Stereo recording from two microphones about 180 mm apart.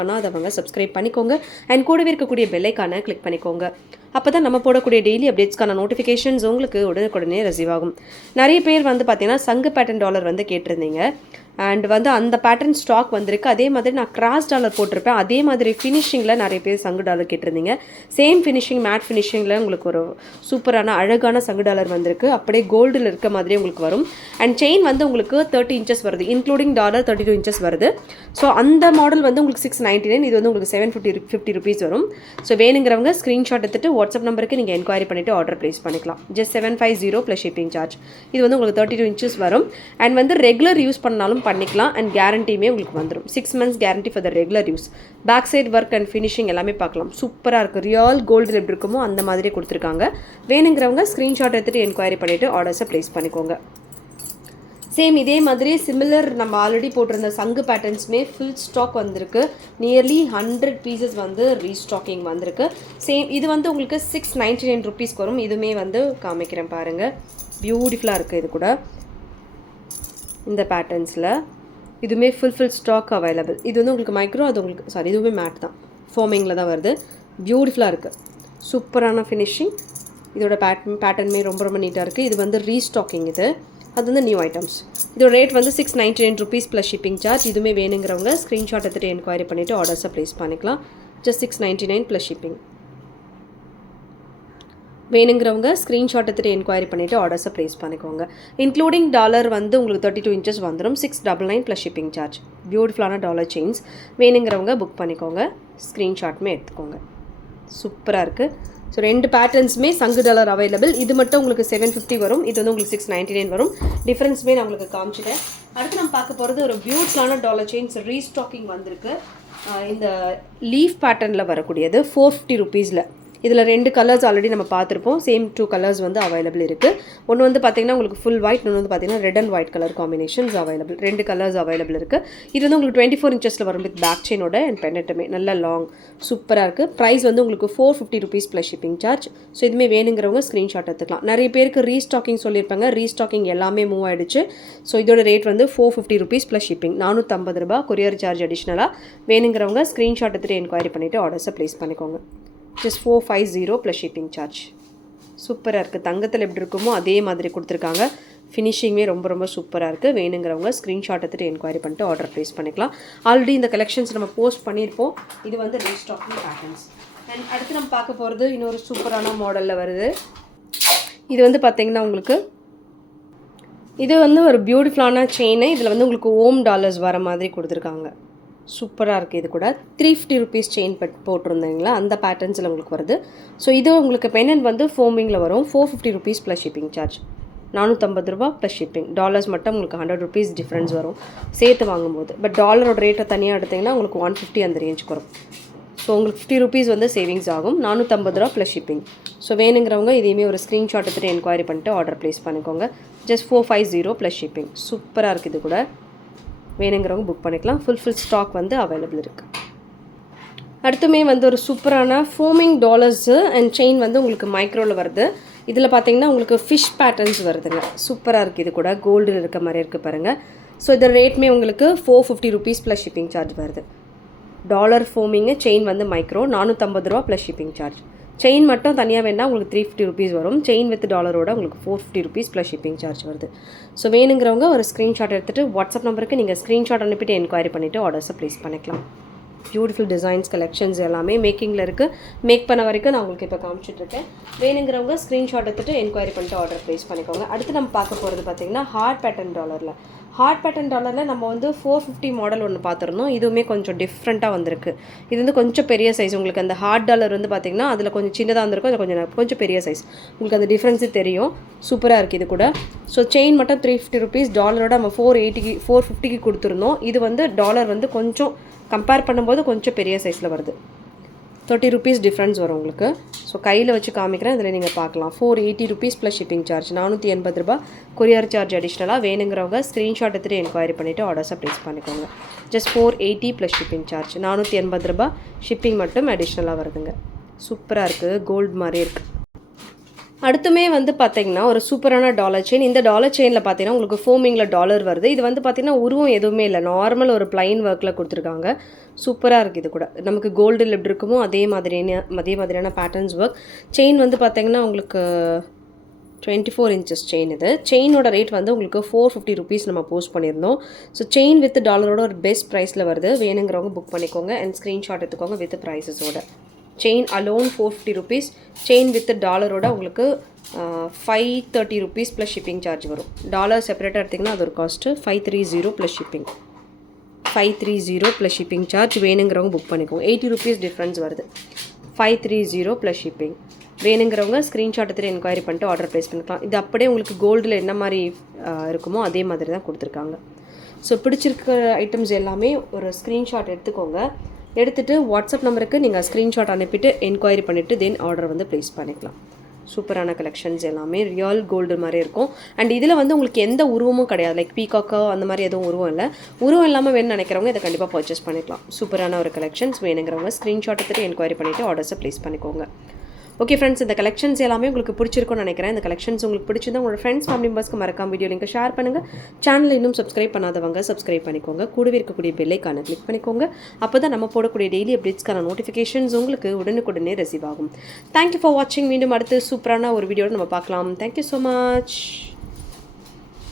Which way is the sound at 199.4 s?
25° left (ahead or behind).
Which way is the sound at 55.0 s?
35° left (ahead or behind).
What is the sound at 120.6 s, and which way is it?
A woman's voice, centre (ahead or behind).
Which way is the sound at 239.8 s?
15° left (ahead or behind).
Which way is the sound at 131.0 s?
10° left (ahead or behind).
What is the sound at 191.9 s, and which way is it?
A woman's voice, 15° left (ahead or behind).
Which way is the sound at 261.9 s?
20° left (ahead or behind).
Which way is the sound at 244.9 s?
35° left (ahead or behind).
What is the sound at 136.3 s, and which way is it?
A woman's voice, 25° left (ahead or behind).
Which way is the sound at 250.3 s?
15° left (ahead or behind).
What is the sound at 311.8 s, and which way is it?
Speech, 25° left (ahead or behind).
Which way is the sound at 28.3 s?
10° left (ahead or behind).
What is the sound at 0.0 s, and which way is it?
A woman's voice, 30° left (ahead or behind).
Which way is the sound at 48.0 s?
20° left (ahead or behind).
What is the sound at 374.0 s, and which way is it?
Speech, centre (ahead or behind).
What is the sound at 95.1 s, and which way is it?
Speech, 25° left (ahead or behind).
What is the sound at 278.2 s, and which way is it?
Speech, 5° left (ahead or behind).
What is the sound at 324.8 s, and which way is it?
Speech, 30° left (ahead or behind).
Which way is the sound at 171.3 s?
5° left (ahead or behind).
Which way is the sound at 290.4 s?
Centre (ahead or behind).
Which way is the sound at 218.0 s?
15° left (ahead or behind).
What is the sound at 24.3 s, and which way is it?
A woman's voice, centre (ahead or behind).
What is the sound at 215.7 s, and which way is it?
Speech, 30° left (ahead or behind).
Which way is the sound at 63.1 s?
5° left (ahead or behind).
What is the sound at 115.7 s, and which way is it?
Speech, 40° left (ahead or behind).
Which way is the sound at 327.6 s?
35° left (ahead or behind).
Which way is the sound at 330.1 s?
25° left (ahead or behind).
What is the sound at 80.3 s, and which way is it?
Speech, 25° left (ahead or behind).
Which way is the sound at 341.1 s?
35° left (ahead or behind).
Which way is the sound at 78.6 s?
15° left (ahead or behind).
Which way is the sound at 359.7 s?
Centre (ahead or behind).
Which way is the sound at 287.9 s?
5° left (ahead or behind).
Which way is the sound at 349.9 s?
Centre (ahead or behind).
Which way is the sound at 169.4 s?
10° left (ahead or behind).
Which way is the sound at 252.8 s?
Centre (ahead or behind).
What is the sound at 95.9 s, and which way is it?
A woman's voice, 30° left (ahead or behind).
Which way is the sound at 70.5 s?
10° left (ahead or behind).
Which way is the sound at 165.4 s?
35° left (ahead or behind).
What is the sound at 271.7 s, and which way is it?
Speech, 30° left (ahead or behind).